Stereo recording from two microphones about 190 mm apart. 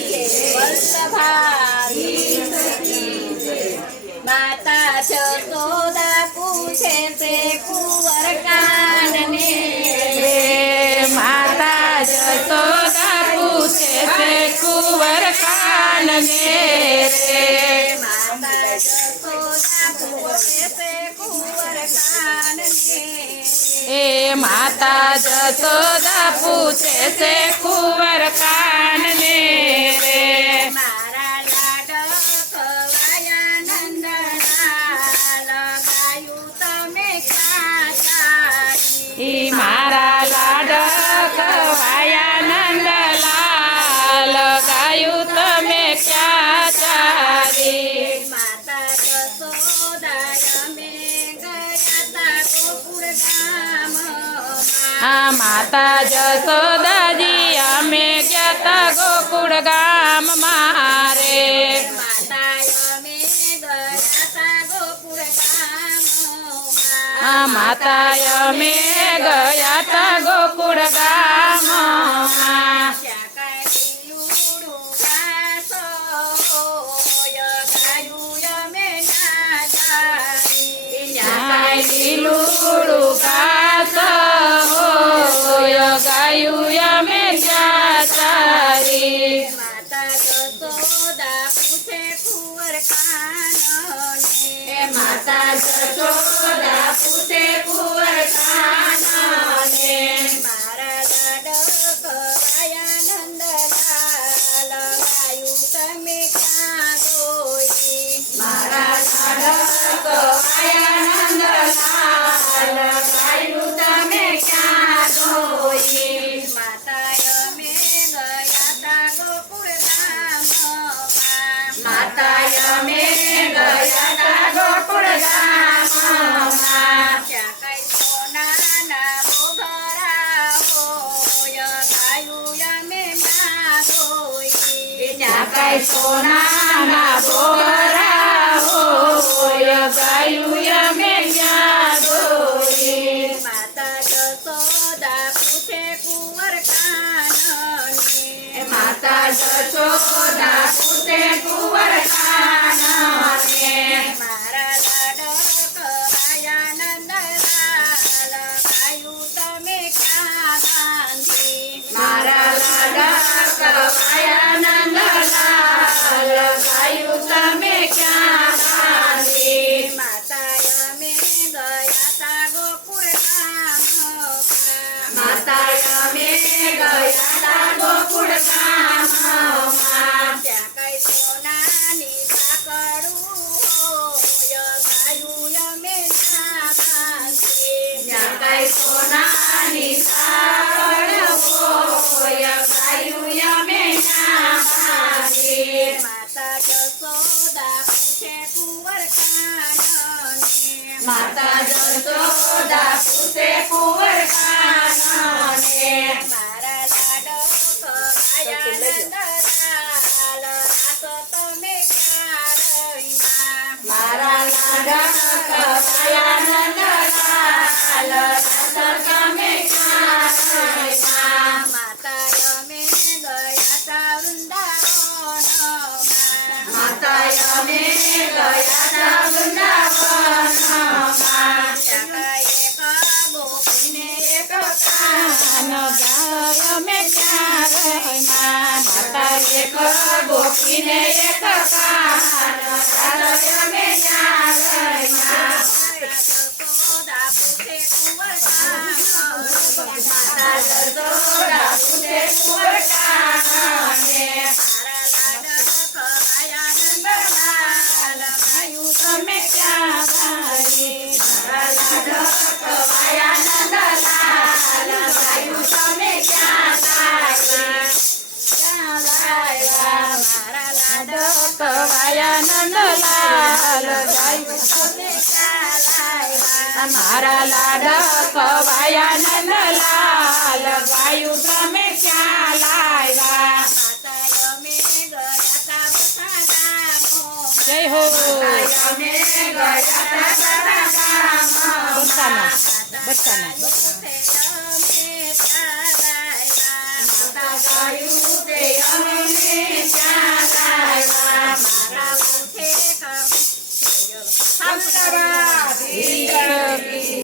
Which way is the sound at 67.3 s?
Centre (ahead or behind).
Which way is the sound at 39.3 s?
5° right (ahead or behind).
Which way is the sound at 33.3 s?
55° right (ahead or behind).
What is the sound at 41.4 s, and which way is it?
Music, 15° right (ahead or behind).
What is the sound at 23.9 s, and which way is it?
Music, centre (ahead or behind).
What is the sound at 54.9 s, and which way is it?
Music, centre (ahead or behind).